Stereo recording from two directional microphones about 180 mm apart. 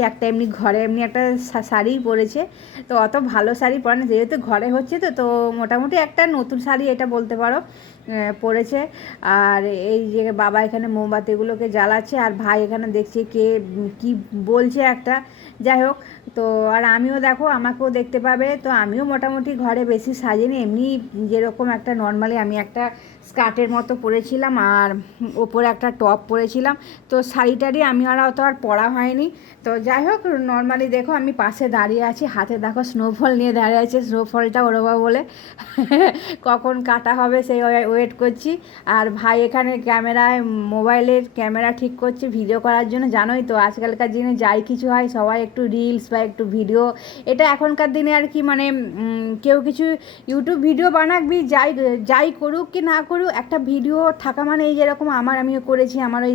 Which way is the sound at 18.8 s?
30° left (ahead or behind).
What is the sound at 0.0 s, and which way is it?
Speech, 40° left (ahead or behind).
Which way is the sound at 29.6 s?
65° left (ahead or behind).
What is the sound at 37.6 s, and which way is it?
A woman's voice, 35° left (ahead or behind).